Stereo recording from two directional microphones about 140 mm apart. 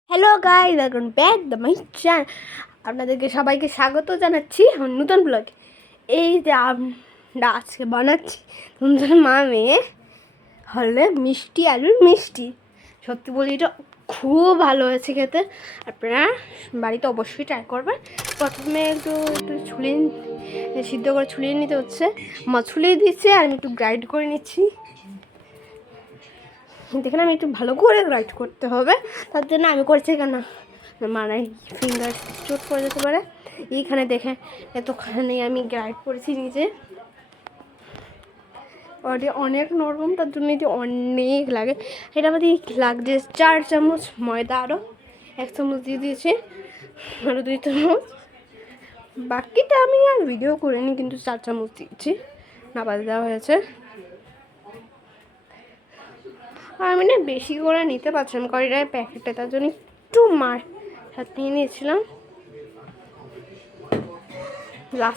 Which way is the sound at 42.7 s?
5° right (ahead or behind).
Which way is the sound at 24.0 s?
5° left (ahead or behind).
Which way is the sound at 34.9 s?
20° right (ahead or behind).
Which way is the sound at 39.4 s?
30° left (ahead or behind).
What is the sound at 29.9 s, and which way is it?
A woman's voice, 20° left (ahead or behind).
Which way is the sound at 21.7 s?
5° right (ahead or behind).